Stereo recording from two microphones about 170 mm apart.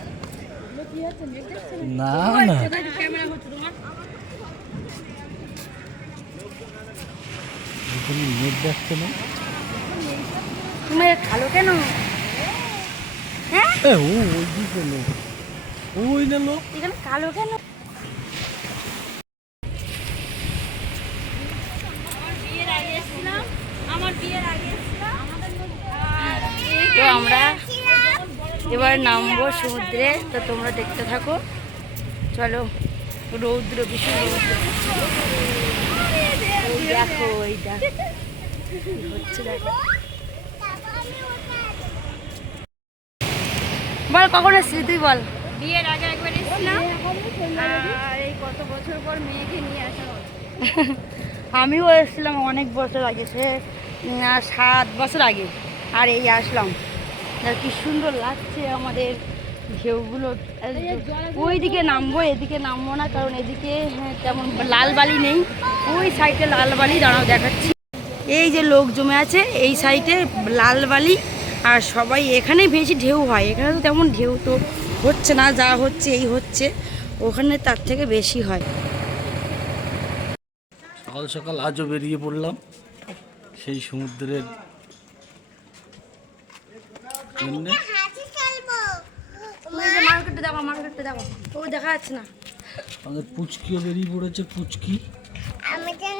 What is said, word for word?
না না নেট দেখছে না তুমি খালো কেন হ্যাঁ ও ওই দিকে লোক ওই না লোক এখানে কালো কেন বিয়ের আগে এসেছিলাম আমার বিয়ের আগে এসেছিলাম তো আমরা এবার নামবো সমুদ্রে তো তোমরা দেখতে থাকো চলো রৌদ্র ভীষণ রৌদ্র দেখো ওই দেখো হচ্ছে দেখো বল কখন এসেছিস তুই বল বিয়ের আগে একবার এসেছিলাম এই কত বছর পর মেয়েকে নিয়ে আসা হচ্ছে আমিও এসেছিলাম অনেক বছর আগে সে সাত বছর আগে আর এই আসলাম কি সুন্দর লাগছে আমাদের ঢেউগুলো ওইদিকে নামবো এদিকে নামবো না কারণ এদিকে তেমন লাল বালি নেই ওই সাইডে লাল বালি দাঁড়াও দেখাচ্ছি এই যে লোক জমে আছে এই সাইডে লাল বালি আর সবাই এখানেই বেশি ঢেউ হয় এখানে তো তেমন ঢেউ তো হচ্ছে না যা হচ্ছে এই হচ্ছে ওখানে তার থেকে বেশি হয় সকাল সকাল আজও বেরিয়ে পড়লাম সেই সমুদ্রের পুচকিও বেরিয়ে পড়েছে পুচকি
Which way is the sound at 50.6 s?
25° left (ahead or behind).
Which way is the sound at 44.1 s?
10° left (ahead or behind).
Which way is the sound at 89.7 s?
20° right (ahead or behind).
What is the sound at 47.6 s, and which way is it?
Speech, 10° right (ahead or behind).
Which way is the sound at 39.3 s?
20° right (ahead or behind).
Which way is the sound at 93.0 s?
35° left (ahead or behind).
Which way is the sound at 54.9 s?
35° left (ahead or behind).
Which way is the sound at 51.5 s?
15° left (ahead or behind).